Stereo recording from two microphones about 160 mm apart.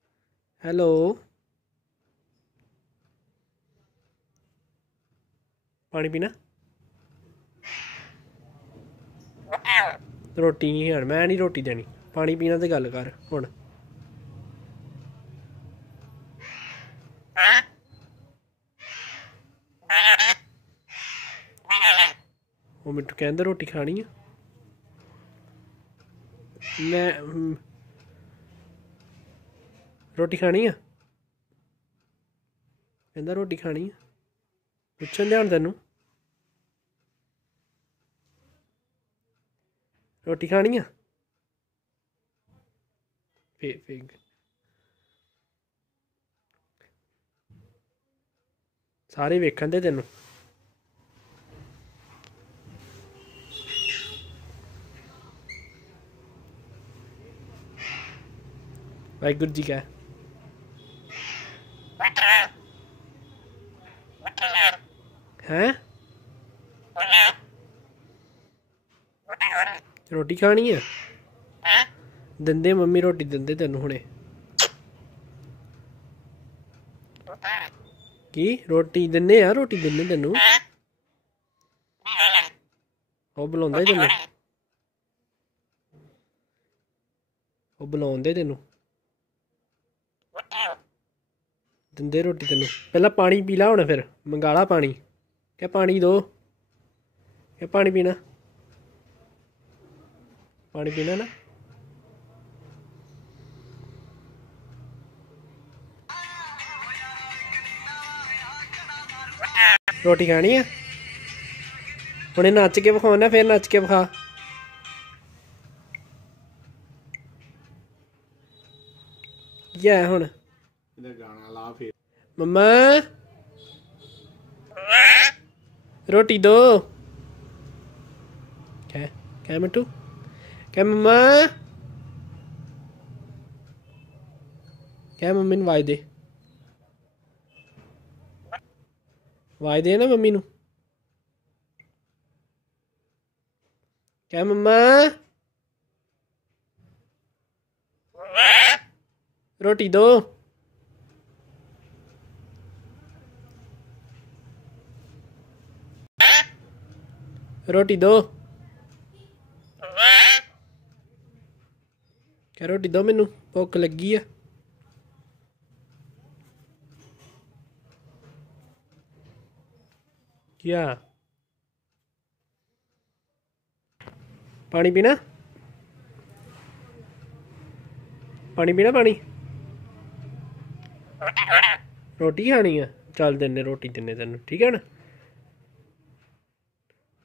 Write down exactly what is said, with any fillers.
Hello पानी पीना रोटी नहीं है मैं नहीं रोटी देनी पानी पीना तो गल कर हुण वो मिट्टू कहंदा रोटी खानी है मैं रोटी खानी है कहंदा रोटी खानी है पुछन ध्यान तेनू रोटी खानी है फे फेक सारे वेखन दे तेनू वाहिगुरू जी का है रोटी खानी है दंदे मम्मी रोटी दंदे तेन हुणे की रोटी दिन्ने आ रोटी दिन्ने तेनू वो बुलांदा तेनू वो बुलांदे तेनू दिंदे रोटी तेनू पहला पानी पी ला हुण फिर मंगाला पानी क्या पानी दो क्या पानी पीना पानी पीना ना रोटी खानी है हुणे नच के विखाना फिर नच के विखा क्या है हुण गाना ला फिर मम्मा रोटी दो क्या क्या मिट्टू क्या मम्मा क्या मम्मी ने आवाज दे आवाज दे ना मम्मी नू क्या मम्मा रोटी दो रोटी दो क्या रोटी दो मैनू भुख लगी है क्या पानी पीना पानी पीना पानी रोटी खानी है चल देने रोटी देने तेन ठीक है ना।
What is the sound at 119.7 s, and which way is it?
A man's voice, 20° left (ahead or behind).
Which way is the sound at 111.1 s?
35° left (ahead or behind).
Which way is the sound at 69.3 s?
15° right (ahead or behind).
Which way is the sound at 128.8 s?
25° left (ahead or behind).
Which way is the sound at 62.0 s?
20° right (ahead or behind).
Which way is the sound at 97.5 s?
15° left (ahead or behind).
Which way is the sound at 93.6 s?
15° left (ahead or behind).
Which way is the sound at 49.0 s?
15° left (ahead or behind).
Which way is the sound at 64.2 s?
30° right (ahead or behind).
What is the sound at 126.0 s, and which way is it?
Speech, 30° left (ahead or behind).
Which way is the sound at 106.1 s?
30° left (ahead or behind).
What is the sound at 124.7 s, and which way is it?
Sheep, 15° right (ahead or behind).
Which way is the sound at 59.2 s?
25° left (ahead or behind).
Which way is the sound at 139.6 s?
25° left (ahead or behind).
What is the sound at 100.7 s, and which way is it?
Speech, 10° left (ahead or behind).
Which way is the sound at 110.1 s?
15° left (ahead or behind).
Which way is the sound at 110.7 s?
35° left (ahead or behind).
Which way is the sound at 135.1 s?
25° left (ahead or behind).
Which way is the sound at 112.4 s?
20° left (ahead or behind).